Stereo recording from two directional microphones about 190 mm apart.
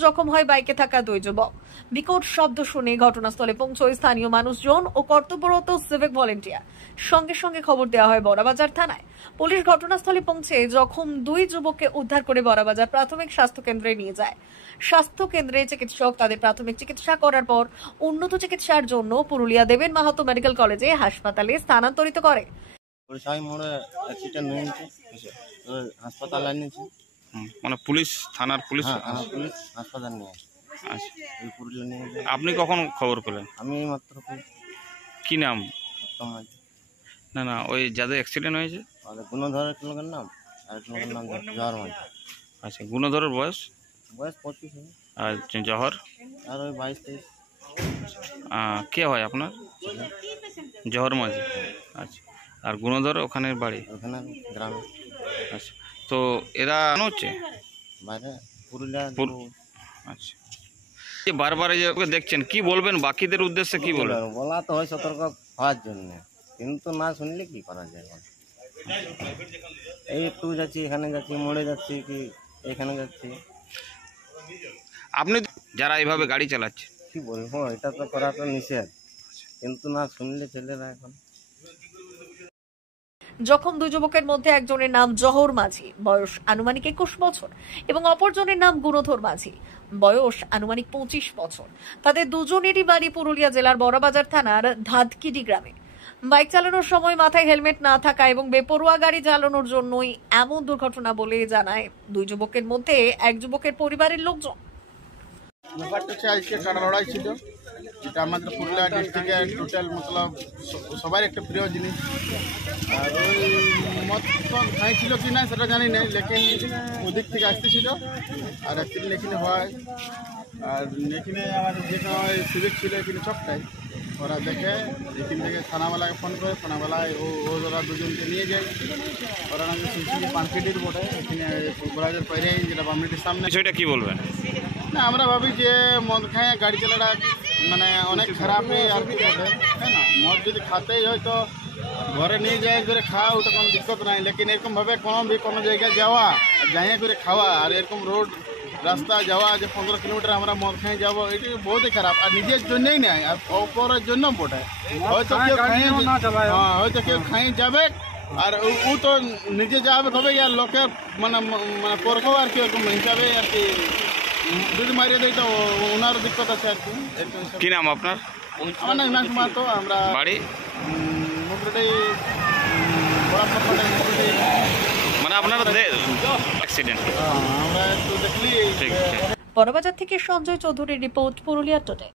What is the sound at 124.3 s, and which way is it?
Speech, 25° left (ahead or behind).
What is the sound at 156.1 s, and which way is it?
Speech, centre (ahead or behind).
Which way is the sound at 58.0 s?
25° left (ahead or behind).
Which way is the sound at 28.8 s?
25° left (ahead or behind).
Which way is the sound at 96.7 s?
10° right (ahead or behind).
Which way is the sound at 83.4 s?
5° right (ahead or behind).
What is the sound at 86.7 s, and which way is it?
Speech, 10° right (ahead or behind).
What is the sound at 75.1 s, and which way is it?
A man's voice, 5° left (ahead or behind).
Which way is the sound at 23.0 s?
25° left (ahead or behind).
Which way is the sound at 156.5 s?
30° left (ahead or behind).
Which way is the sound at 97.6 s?
40° right (ahead or behind).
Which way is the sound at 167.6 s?
Centre (ahead or behind).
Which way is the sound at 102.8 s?
10° right (ahead or behind).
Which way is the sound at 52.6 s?
5° left (ahead or behind).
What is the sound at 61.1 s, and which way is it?
A man's voice, 5° left (ahead or behind).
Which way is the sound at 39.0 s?
20° left (ahead or behind).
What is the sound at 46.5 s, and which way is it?
Speech, 25° left (ahead or behind).